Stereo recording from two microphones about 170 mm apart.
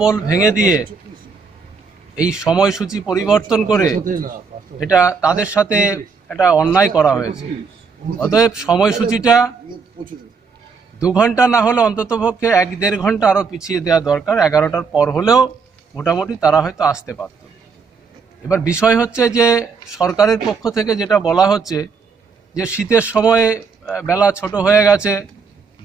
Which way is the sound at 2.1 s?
5° right (ahead or behind).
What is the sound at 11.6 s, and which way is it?
A man's voice, 5° right (ahead or behind).